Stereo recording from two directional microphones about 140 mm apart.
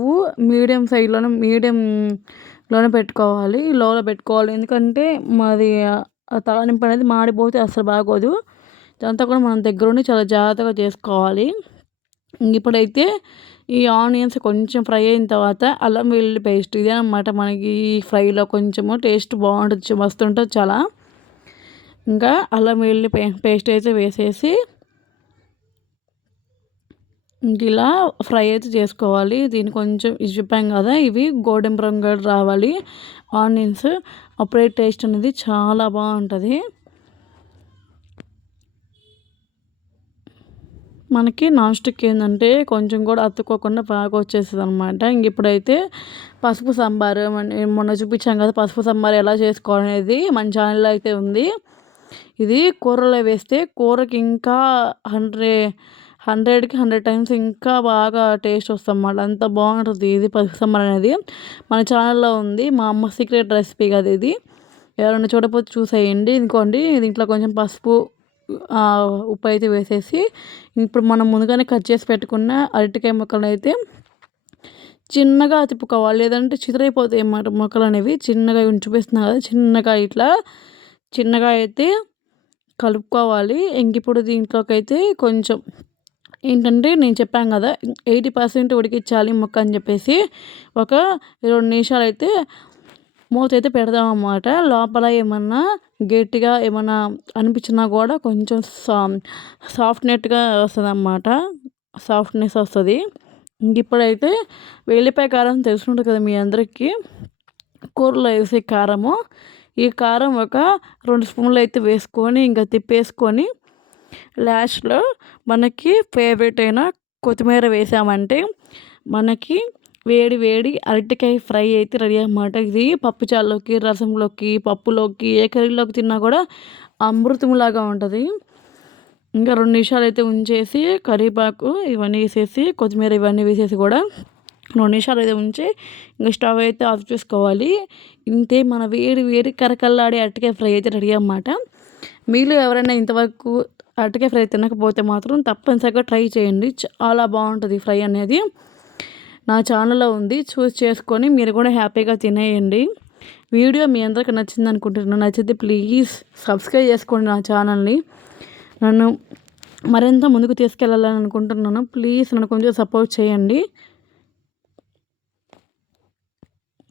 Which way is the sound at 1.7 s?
10° left (ahead or behind).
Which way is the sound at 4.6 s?
60° left (ahead or behind).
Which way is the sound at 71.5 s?
30° left (ahead or behind).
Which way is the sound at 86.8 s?
40° left (ahead or behind).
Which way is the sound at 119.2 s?
50° left (ahead or behind).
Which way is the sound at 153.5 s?
35° left (ahead or behind).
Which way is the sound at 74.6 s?
35° left (ahead or behind).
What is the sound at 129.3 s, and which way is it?
Speech, 40° left (ahead or behind).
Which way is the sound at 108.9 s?
25° left (ahead or behind).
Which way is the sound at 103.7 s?
35° left (ahead or behind).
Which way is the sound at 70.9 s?
20° left (ahead or behind).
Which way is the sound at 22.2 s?
45° left (ahead or behind).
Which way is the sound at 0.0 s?
20° left (ahead or behind).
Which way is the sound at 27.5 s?
45° left (ahead or behind).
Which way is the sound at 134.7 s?
50° left (ahead or behind).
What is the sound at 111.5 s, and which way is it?
Speech, 50° left (ahead or behind).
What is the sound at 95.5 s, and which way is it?
Speech, 40° left (ahead or behind).